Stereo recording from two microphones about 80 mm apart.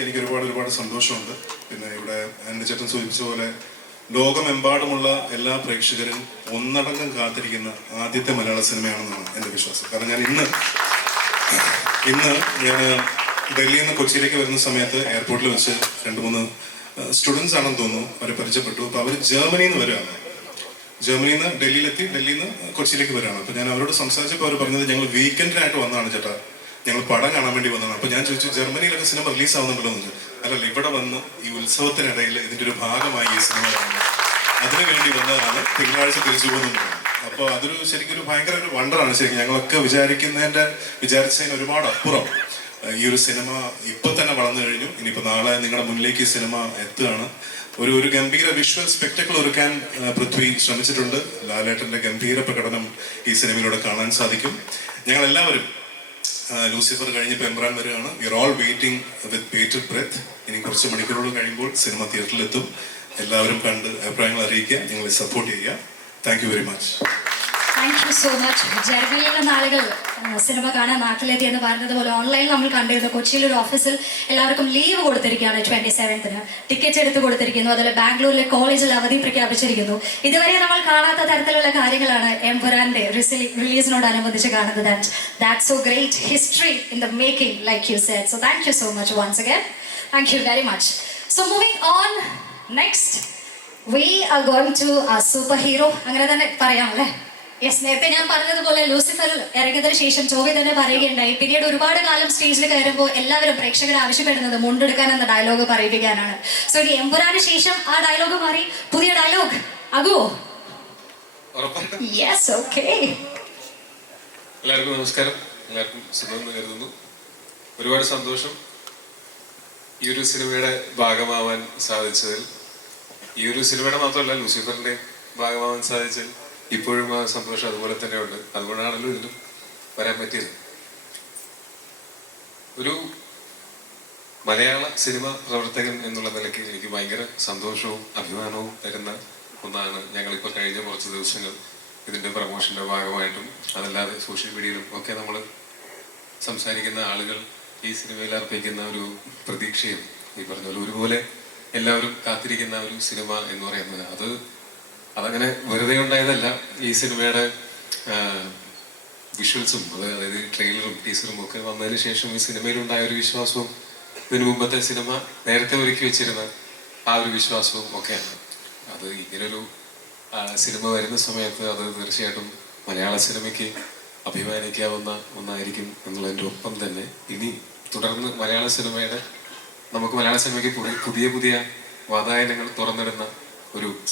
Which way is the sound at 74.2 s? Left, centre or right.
Left.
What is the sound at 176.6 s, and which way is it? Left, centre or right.
Speech, left.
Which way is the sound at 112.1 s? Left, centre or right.
Left.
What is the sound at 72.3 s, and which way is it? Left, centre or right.
A woman's voice, left.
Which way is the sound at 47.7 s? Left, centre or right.
Left.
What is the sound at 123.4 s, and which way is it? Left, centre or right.
A man's voice, left.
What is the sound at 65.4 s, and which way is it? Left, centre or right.
A man's voice, left.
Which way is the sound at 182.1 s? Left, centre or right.
Left.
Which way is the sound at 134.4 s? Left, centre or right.
Left.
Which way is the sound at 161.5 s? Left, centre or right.
Left.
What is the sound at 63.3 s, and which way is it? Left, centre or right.
A man's voice, left.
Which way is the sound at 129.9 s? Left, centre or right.
Left.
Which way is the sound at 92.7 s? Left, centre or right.
Left.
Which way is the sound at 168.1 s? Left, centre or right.
Right.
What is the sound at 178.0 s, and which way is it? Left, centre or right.
Speech, left.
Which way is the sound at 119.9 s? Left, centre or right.
Left.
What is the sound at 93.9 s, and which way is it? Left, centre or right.
A woman's voice, left.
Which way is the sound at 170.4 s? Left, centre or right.
Left.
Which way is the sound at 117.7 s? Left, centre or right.
Left.